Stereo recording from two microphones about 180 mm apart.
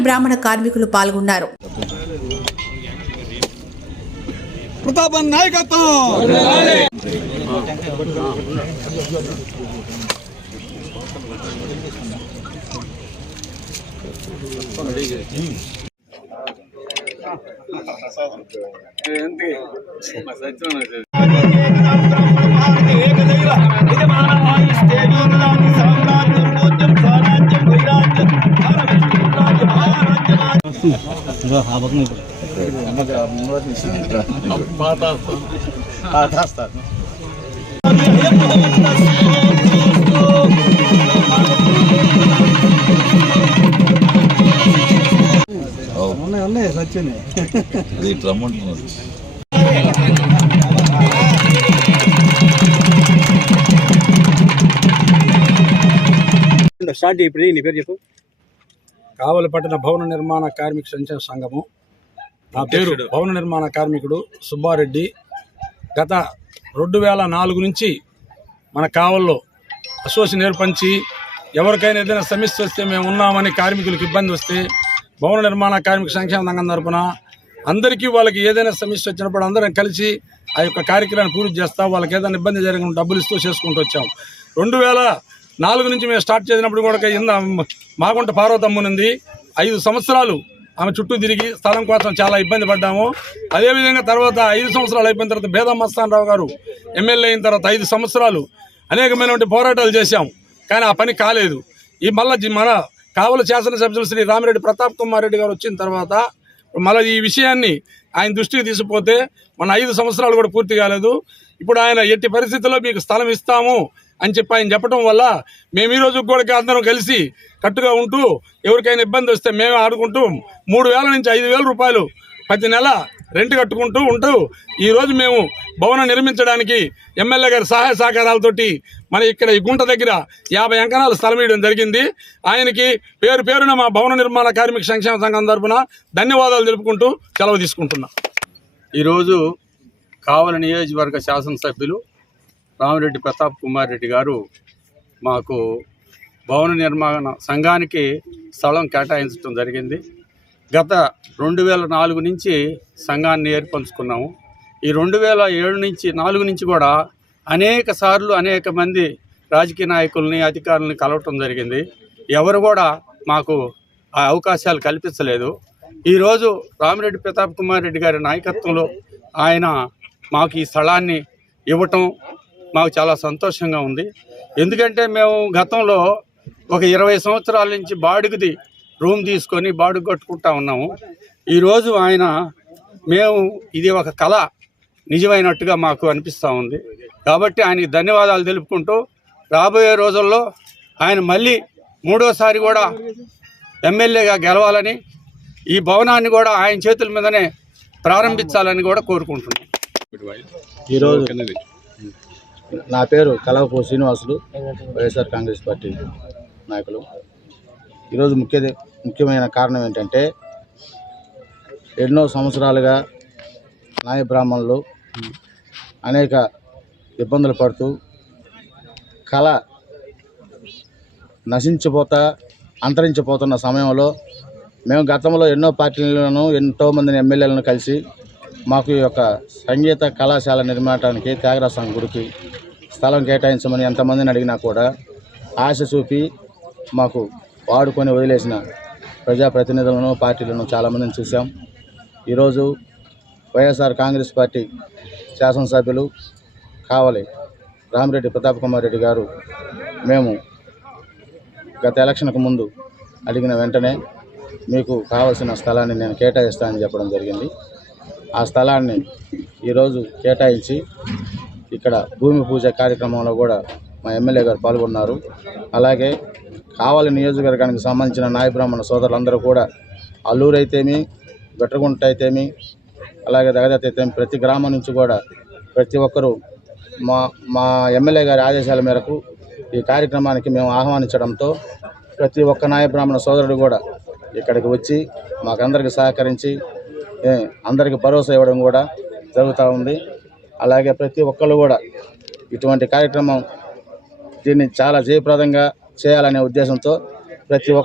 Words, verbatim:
బ్రాహ్మణ కార్మికులు పాల్గొన్నారు. స్టార్ట్ ఇప్పుడు నీ పేరు చెప్పు. కావలిపట్టణ భవన నిర్మాణ కార్మిక సంక్షేమ సంఘము. నా పేరు భవన నిర్మాణ కార్మికుడు సుబ్బారెడ్డి. గత రెండు వేల నాలుగు నుంచి మన కావల్లో అసోసియేషన్ ఏర్పరిచి ఎవరికైనా ఏదైనా సమస్య వస్తే మేము ఉన్నామని, కార్మికులకు ఇబ్బంది వస్తే భవన నిర్మాణ కార్మిక సంక్షేమ సంఘం తరపున అందరికీ వాళ్ళకి ఏదైనా సమస్య వచ్చినప్పుడు అందరం కలిసి ఆ యొక్క కార్యక్రమాన్ని పూర్తి చేస్తాం. వాళ్ళకి ఏదైనా ఇబ్బంది జరిగిన డబ్బులు ఇస్తూ చేసుకుంటూ వచ్చాం. రెండు వేల నాలుగు నుంచి మేము స్టార్ట్ చేసినప్పుడు కూడా ఇంద మాగుంట పార్వతమ్మునుంది. ఐదు సంవత్సరాలు ఆమె చుట్టూ తిరిగి స్థలం కోసం చాలా ఇబ్బంది పడ్డాము. అదేవిధంగా తర్వాత ఐదు సంవత్సరాలు అయిపోయిన తర్వాత బేదా మస్తాన్ రావు గారు ఎమ్మెల్యే అయిన తర్వాత ఐదు సంవత్సరాలు అనేకమైనటువంటి పోరాటాలు చేశాం. కానీ ఆ పని కాలేదు. ఈ మళ్ళీ మన కావలి శాసనసభ్యులు శ్రీ రామిరెడ్డి ప్రతాప్ కుమార్ రెడ్డి గారు వచ్చిన తర్వాత మళ్ళీ ఈ విషయాన్ని ఆయన దృష్టికి తీసుకుపోతే మన ఐదు సంవత్సరాలు కూడా పూర్తి కాలేదు. ఇప్పుడు ఆయన ఎట్టి పరిస్థితుల్లో మీకు స్థలం ఇస్తాము అని చెప్పి ఆయన చెప్పడం వల్ల మేము ఈరోజు కూడా అందరం కలిసి కట్టుగా ఉంటూ ఎవరికైనా ఇబ్బంది వస్తే మేమే ఆడుకుంటూ మూడు వేల నుంచి ఐదు వేల రూపాయలు ప్రతి నెల రెంట్ కట్టుకుంటూ ఉంటూ ఈరోజు మేము భవనం నిర్మించడానికి ఎమ్మెల్యే గారి సహాయ సహకారాలతోటి మన ఇక్కడ ఈ గుంట దగ్గర యాభై అంకణాలు స్థలం ఇవ్వడం జరిగింది. ఆయనకి పేరు పేరున మా భవన నిర్మాణ కార్మిక సంక్షేమ సంఘం తరఫున ధన్యవాదాలు తెలుపుకుంటూ సెలవు తీసుకుంటున్నా. ఈరోజు కావలి నియోజకవర్గ శాసనసభ్యులు రామిరెడ్డి ప్రతాప్ కుమార్ రెడ్డి గారు మాకు భవన నిర్మాణ సంఘానికి స్థలం కేటాయించడం జరిగింది. గత రెండు వేల నాలుగు నుంచి సంఘాన్ని ఏర్పంచుకున్నాము. ఈ రెండు వేల ఏడు నుంచి నాలుగు నుంచి కూడా అనేక సార్లు అనేక మంది రాజకీయ నాయకుల్ని అధికారులని కలవటం జరిగింది. ఎవరు కూడా మాకు ఆ అవకాశాలు కల్పించలేదు. ఈరోజు రామిరెడ్డి ప్రతాప్ కుమార్ రెడ్డి గారి నాయకత్వంలో ఆయన మాకు ఈ స్థలాన్ని ఇవ్వటం మాకు చాలా సంతోషంగా ఉంది. ఎందుకంటే మేము గతంలో ఒక ఇరవై సంవత్సరాల నుంచి బాడుగుది రూమ్ తీసుకొని బాడుగు కట్టుకుంటా ఉన్నాము. ఈరోజు ఆయన మేము ఇది ఒక కళ నిజమైనట్టుగా మాకు అనిపిస్తూ ఉంది. కాబట్టి ఆయనకి ధన్యవాదాలు తెలుపుకుంటూ రాబోయే రోజుల్లో ఆయన మళ్ళీ మూడోసారి కూడా ఎమ్మెల్యేగా గెలవాలని, ఈ భవనాన్ని కూడా ఆయన చేతుల మీదనే ప్రారంభించాలని కూడా కోరుకుంటున్నాం. ఈరోజు నా పేరు కలవపూ శ్రీనివాసులు, వైఎస్ఆర్ కాంగ్రెస్ పార్టీ నాయకులు. ఈరోజు ముఖ్య ముఖ్యమైన కారణం ఏంటంటే ఎన్నో సంవత్సరాలుగా నాయ బ్రాహ్మణులు అనేక ఇబ్బందులు పడుతూ కళ నశించిపోతా అంతరించిపోతున్న సమయంలో మేము గతంలో ఎన్నో పార్టీలను ఎంతోమందిని ఎమ్మెల్యేలను కలిసి మాకు ఈ యొక్క సంగీత కళాశాల నిర్మాణానికి త్యాగరాజ సంఘ గుడికి స్థలం కేటాయించమని ఎంతమందిని అడిగినా కూడా ఆశ చూపి మాకు వాడుకొని వదిలేసిన ప్రజాప్రతినిధులను పార్టీలను చాలామందిని చూసాం. ఈరోజు వైఎస్ఆర్ కాంగ్రెస్ పార్టీ శాసనసభ్యులు కావలి రామిరెడ్డి ప్రతాప్ కుమార్ రెడ్డి గారు మేము గత ఎలక్షన్కు ముందు అడిగిన వెంటనే మీకు కావలసిన స్థలాన్ని నేను కేటాయిస్తానని చెప్పడం జరిగింది. ఆ స్థలాన్ని ఈరోజు కేటాయించి ఇక్కడ భూమి పూజ కార్యక్రమంలో కూడా మా ఎమ్మెల్యే గారు పాల్గొన్నారు. అలాగే కావలి నియోజకవర్గానికి సంబంధించిన నాయ బ్రాహ్మణ సోదరులందరూ కూడా అల్లూరు అయితేమి, గట్రగుంట అయితేమి, అలాగే దగదత్త అయితేమి ప్రతి గ్రామం నుంచి కూడా ప్రతి ఒక్కరూ మా మా ఎమ్మెల్యే గారి ఆదేశాల మేరకు ఈ కార్యక్రమానికి మేము ఆహ్వానించడంతో ప్రతి ఒక్క నాయ బ్రాహ్మణ సోదరుడు కూడా ఇక్కడికి వచ్చి మాకందరికి సహకరించి అందరికి భరోసా ఇవ్వడం కూడా జరుగుతూ ఉంది. అలాగే ప్రతి ఒక్కళ్ళు కూడా ఇటువంటి కార్యక్రమం దీన్ని చాలా జయప్రదంగా చేయాలనే ఉద్దేశంతో ప్రతి ఒక్క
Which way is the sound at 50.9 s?
65° left (ahead or behind).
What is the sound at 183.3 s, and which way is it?
Speech, centre (ahead or behind).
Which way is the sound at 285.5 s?
5° left (ahead or behind).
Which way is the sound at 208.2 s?
15° left (ahead or behind).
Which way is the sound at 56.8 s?
25° left (ahead or behind).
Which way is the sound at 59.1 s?
Centre (ahead or behind).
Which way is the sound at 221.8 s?
30° left (ahead or behind).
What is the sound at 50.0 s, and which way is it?
Music, 60° left (ahead or behind).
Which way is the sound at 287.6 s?
10° left (ahead or behind).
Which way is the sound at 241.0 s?
30° left (ahead or behind).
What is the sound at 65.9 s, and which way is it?
Speech, centre (ahead or behind).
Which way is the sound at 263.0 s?
10° left (ahead or behind).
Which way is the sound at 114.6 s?
Centre (ahead or behind).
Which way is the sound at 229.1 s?
5° left (ahead or behind).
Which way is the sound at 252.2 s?
15° left (ahead or behind).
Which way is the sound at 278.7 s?
5° left (ahead or behind).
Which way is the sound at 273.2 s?
5° left (ahead or behind).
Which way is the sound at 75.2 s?
Centre (ahead or behind).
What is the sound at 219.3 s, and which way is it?
A man's voice, 30° left (ahead or behind).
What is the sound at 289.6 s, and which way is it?
Speech, 15° left (ahead or behind).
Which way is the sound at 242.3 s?
35° left (ahead or behind).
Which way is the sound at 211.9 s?
10° left (ahead or behind).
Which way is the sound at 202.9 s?
5° left (ahead or behind).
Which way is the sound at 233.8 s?
5° left (ahead or behind).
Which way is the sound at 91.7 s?
5° right (ahead or behind).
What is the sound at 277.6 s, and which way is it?
Speech, 35° left (ahead or behind).